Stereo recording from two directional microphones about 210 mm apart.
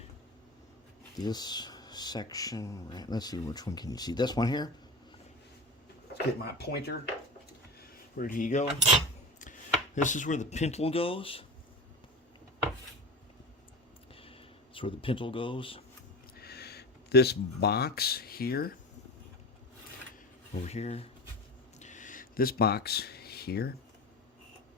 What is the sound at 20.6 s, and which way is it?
Speech, 30° left (ahead or behind).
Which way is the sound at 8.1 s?
40° left (ahead or behind).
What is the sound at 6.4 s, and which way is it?
Speech, 50° left (ahead or behind).